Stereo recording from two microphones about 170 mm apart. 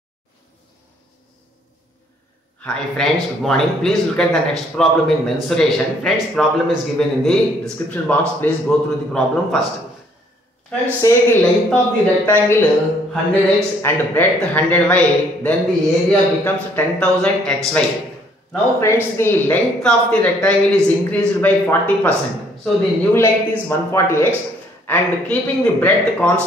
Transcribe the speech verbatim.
Hi friends, good morning. Please look at the next problem in mensuration. Friends, problem is given in the description box. Please go through the problem first. Friends, say the length of the rectangle one hundred x and breadth one hundred y, then the area becomes ten thousand x y. Now friends, the length of the rectangle is increased by forty percent. So the new length is one hundred forty x and keeping the breadth constant.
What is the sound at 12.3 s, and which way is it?
A woman's voice, 15° left (ahead or behind).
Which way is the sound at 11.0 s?
20° left (ahead or behind).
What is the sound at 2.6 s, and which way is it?
Speech, 5° left (ahead or behind).